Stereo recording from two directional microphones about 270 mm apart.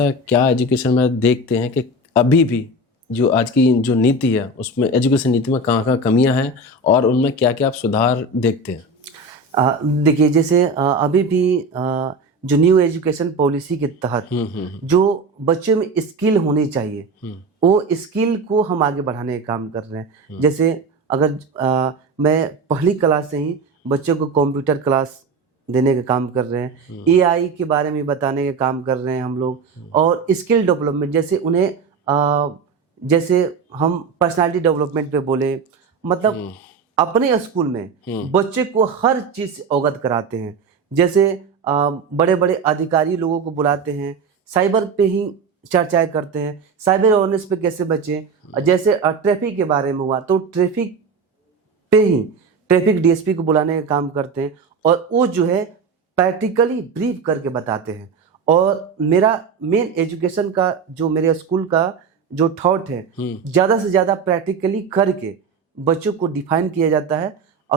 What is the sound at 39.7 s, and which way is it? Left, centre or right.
Speech, centre.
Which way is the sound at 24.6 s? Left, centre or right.
Centre.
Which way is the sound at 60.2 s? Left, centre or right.
Centre.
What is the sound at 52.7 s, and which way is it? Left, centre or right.
Speech, centre.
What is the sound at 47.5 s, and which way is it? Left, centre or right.
Speech, centre.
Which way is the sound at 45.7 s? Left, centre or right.
Centre.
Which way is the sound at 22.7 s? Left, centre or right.
Centre.